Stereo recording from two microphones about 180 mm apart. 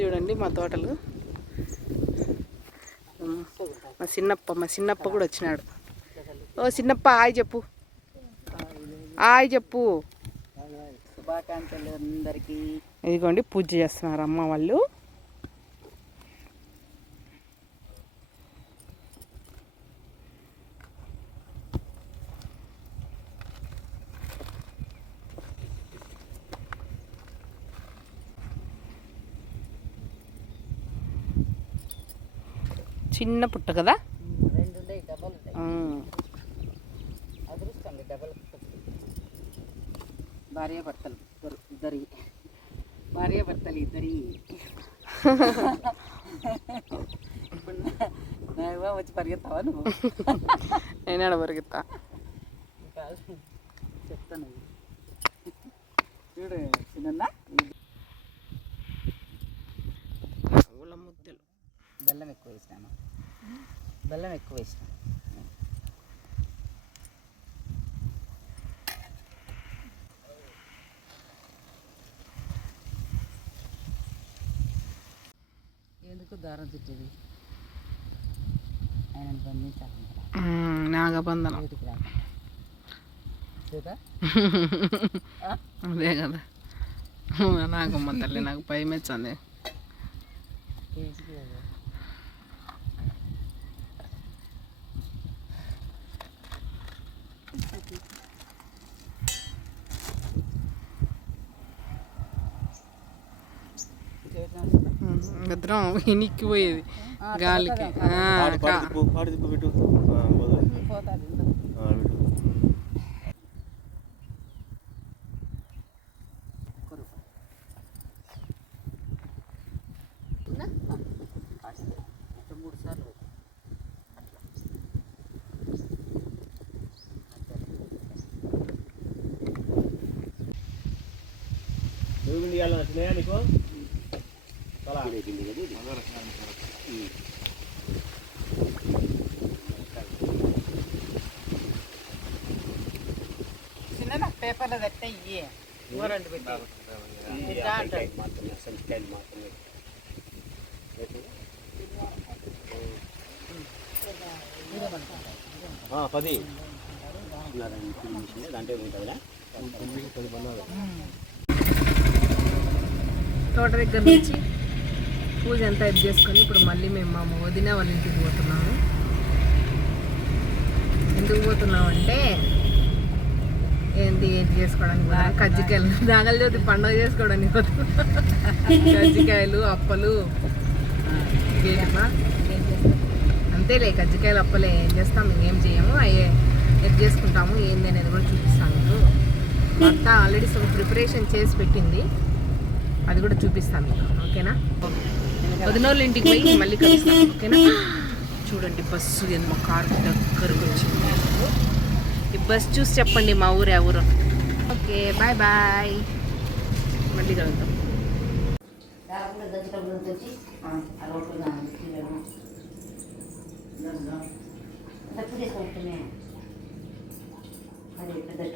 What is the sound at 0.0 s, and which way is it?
Speech, 5° left (ahead or behind).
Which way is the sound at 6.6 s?
Centre (ahead or behind).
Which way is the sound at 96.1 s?
Centre (ahead or behind).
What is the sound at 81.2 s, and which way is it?
Speech, 5° right (ahead or behind).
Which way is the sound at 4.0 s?
5° right (ahead or behind).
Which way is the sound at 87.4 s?
10° right (ahead or behind).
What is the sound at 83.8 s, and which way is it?
Speech, 15° right (ahead or behind).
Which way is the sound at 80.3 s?
Centre (ahead or behind).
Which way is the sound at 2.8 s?
5° right (ahead or behind).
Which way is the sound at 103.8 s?
50° right (ahead or behind).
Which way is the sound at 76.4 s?
15° right (ahead or behind).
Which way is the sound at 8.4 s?
5° right (ahead or behind).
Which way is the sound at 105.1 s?
20° right (ahead or behind).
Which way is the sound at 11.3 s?
10° left (ahead or behind).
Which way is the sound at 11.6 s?
5° right (ahead or behind).